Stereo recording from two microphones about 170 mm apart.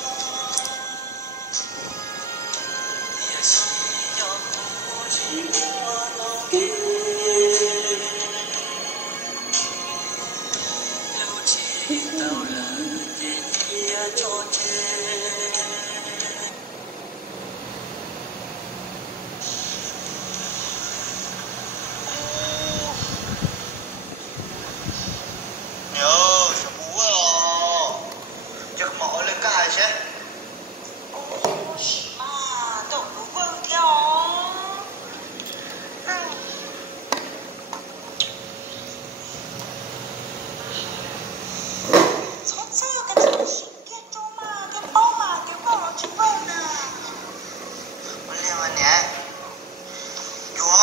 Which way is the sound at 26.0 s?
15° left (ahead or behind).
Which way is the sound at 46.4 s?
20° right (ahead or behind).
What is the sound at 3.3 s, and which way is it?
Music, 15° left (ahead or behind).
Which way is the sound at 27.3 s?
20° right (ahead or behind).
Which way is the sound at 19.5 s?
15° left (ahead or behind).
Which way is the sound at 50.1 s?
20° right (ahead or behind).